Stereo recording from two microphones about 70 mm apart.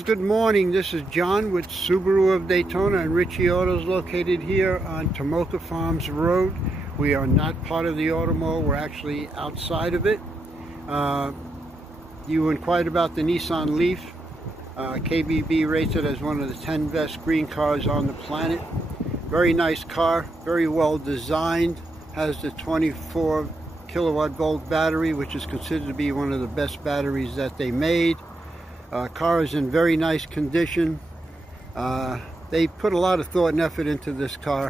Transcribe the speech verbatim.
Good morning, this is John with Subaru of Daytona and Ritchie Autos, located here on Tomoka Farms Road. We are not part of the auto mall, we're actually outside of it. Uh, you inquired about the Nissan Leaf. Uh, K B B rates it as one of the ten best green cars on the planet. Very nice car, very well designed, has the twenty-four kilowatt volt battery, which is considered to be one of the best batteries that they made. Uh, car is in very nice condition. Uh, they put a lot of thought and effort into this car.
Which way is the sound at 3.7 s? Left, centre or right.
Centre.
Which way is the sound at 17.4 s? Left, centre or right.
Centre.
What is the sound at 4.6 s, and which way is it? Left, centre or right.
Speech, centre.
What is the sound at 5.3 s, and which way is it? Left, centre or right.
Speech, centre.